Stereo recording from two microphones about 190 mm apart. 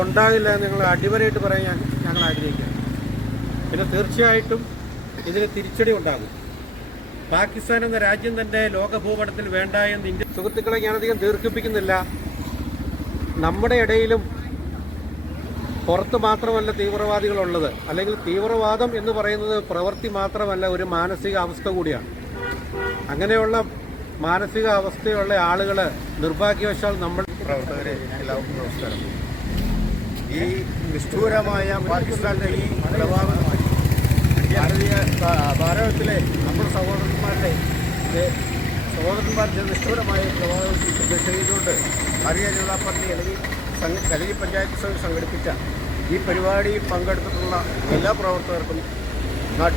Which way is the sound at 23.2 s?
5° left (ahead or behind).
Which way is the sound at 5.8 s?
50° right (ahead or behind).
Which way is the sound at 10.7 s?
Centre (ahead or behind).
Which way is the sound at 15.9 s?
5° left (ahead or behind).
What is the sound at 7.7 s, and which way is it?
Speech, 55° right (ahead or behind).